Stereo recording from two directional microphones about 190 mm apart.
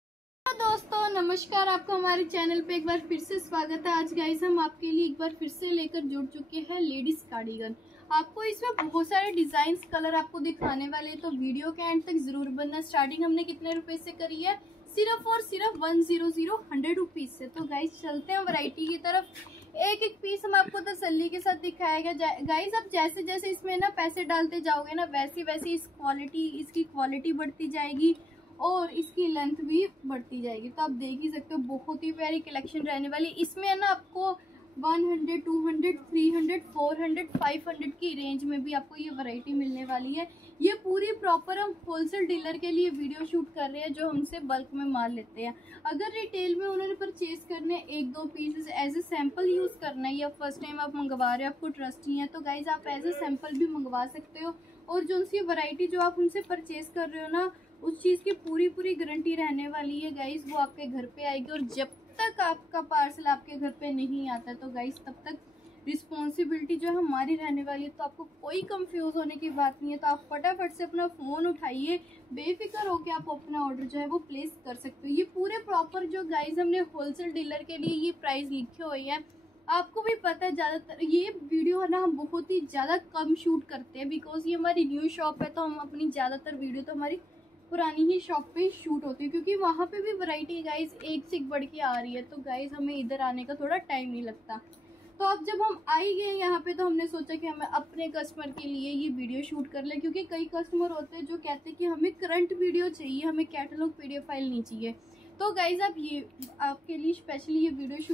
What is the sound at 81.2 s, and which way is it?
A woman's voice, 10° right (ahead or behind).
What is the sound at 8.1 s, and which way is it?
A woman's voice, centre (ahead or behind).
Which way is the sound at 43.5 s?
5° left (ahead or behind).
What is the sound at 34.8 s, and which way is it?
A woman's voice, 15° right (ahead or behind).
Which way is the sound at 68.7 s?
10° left (ahead or behind).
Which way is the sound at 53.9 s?
10° right (ahead or behind).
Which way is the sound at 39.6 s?
15° right (ahead or behind).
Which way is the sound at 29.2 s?
10° right (ahead or behind).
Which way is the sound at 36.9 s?
Centre (ahead or behind).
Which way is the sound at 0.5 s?
15° right (ahead or behind).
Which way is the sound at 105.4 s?
5° left (ahead or behind).